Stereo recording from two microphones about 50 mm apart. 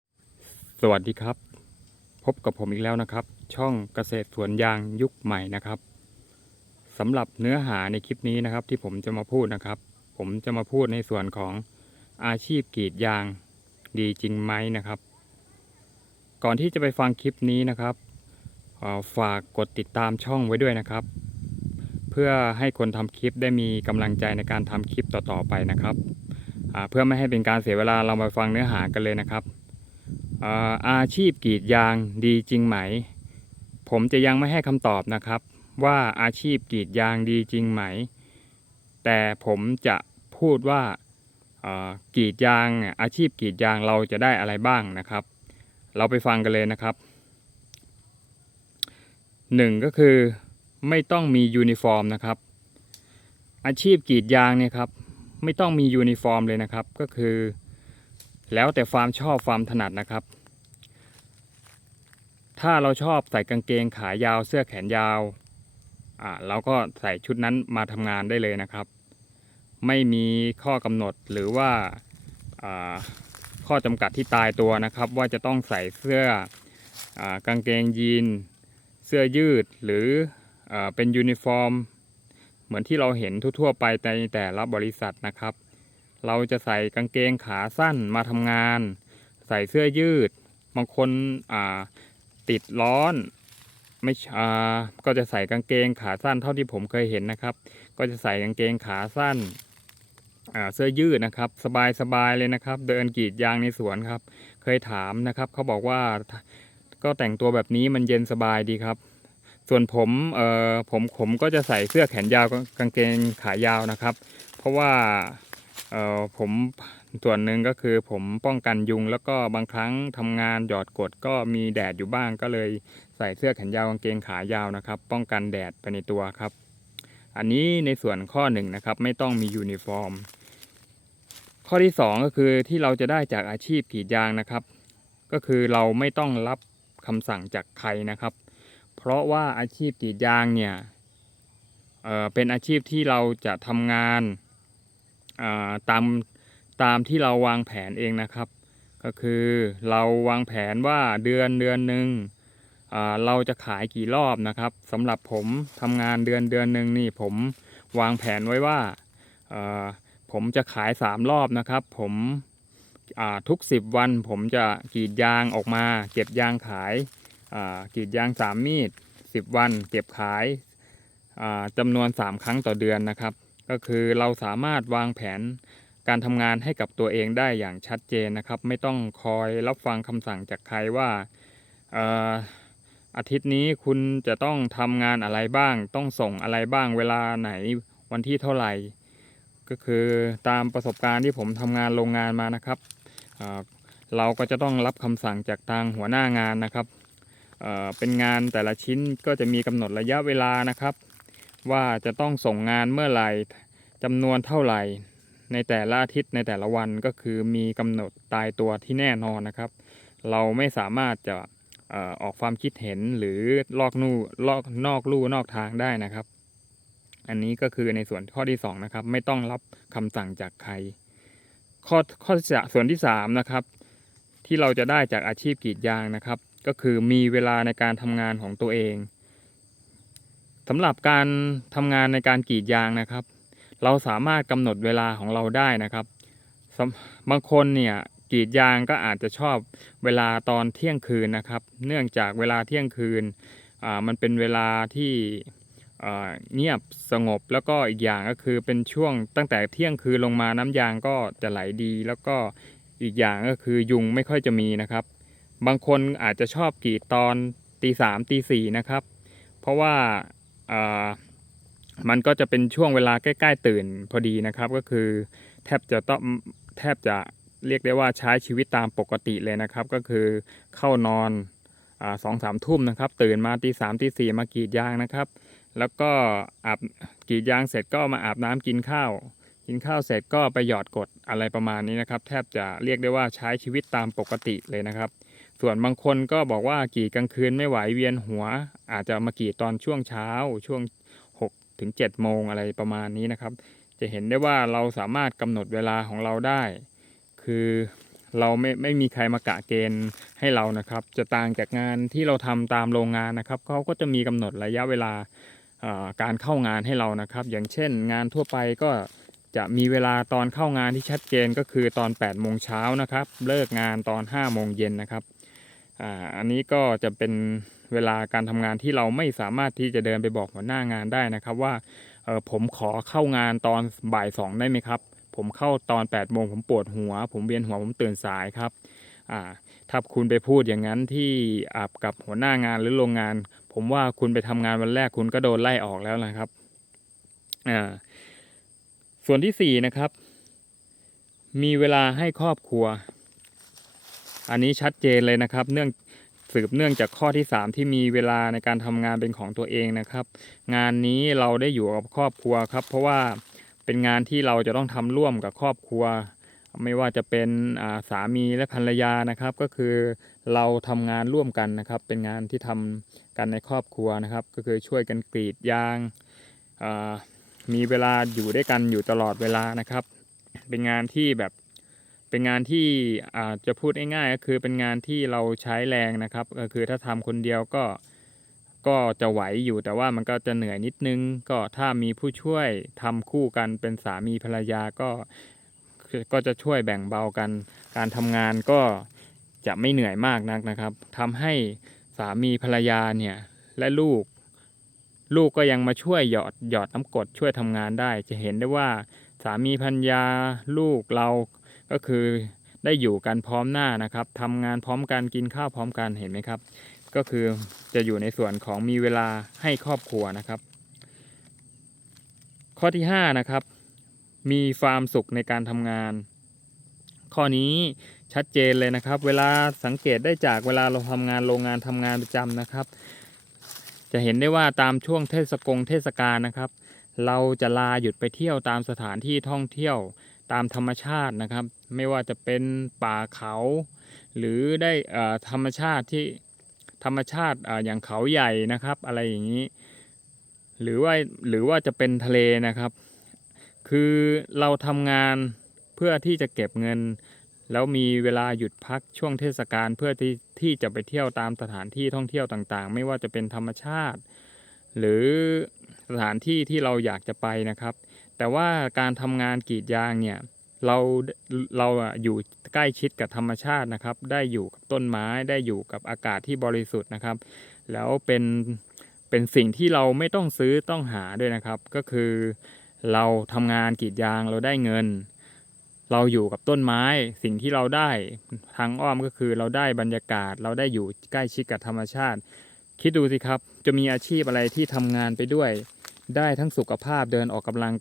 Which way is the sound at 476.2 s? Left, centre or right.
Left.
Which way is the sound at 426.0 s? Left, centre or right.
Left.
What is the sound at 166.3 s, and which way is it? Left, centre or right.
Speech, left.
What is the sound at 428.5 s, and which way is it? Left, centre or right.
Speech, centre.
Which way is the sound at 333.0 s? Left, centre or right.
Left.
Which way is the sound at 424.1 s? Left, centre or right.
Centre.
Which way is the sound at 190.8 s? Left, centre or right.
Left.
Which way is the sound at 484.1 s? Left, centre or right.
Left.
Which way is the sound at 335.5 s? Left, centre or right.
Centre.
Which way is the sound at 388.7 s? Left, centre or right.
Left.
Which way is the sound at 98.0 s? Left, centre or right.
Left.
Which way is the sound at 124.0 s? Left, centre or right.
Left.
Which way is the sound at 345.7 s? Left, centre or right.
Left.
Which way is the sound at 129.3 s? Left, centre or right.
Left.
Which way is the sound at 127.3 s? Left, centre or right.
Left.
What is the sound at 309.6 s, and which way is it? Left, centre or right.
Speech, left.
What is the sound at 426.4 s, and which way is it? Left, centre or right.
Speech, left.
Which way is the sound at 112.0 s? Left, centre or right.
Left.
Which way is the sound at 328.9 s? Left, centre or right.
Left.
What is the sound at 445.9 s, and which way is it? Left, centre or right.
Speech, left.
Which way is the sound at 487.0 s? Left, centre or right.
Left.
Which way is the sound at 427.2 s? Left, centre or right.
Left.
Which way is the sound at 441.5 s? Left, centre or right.
Left.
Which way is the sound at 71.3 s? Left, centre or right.
Centre.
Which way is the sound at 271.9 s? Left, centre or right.
Left.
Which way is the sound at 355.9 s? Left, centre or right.
Left.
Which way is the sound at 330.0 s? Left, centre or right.
Left.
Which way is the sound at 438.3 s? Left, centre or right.
Left.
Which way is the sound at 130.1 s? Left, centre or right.
Left.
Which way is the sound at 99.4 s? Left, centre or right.
Centre.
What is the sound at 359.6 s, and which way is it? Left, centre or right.
Speech, left.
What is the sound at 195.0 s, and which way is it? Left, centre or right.
Speech, left.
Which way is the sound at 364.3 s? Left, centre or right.
Left.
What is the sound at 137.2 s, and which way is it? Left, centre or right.
Speech, left.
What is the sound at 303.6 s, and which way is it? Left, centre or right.
Speech, left.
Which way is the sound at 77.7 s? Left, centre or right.
Left.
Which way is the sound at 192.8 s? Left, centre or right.
Centre.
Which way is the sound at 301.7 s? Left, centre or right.
Right.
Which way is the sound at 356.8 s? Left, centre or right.
Left.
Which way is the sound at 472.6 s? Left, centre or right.
Left.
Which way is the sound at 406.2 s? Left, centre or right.
Left.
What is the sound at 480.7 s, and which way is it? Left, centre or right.
Speech, left.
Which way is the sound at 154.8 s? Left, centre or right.
Left.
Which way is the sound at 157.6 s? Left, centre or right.
Left.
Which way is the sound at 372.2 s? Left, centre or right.
Centre.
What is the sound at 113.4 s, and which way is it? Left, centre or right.
Speech, left.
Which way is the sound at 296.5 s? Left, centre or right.
Left.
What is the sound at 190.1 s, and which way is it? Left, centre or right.
Speech, left.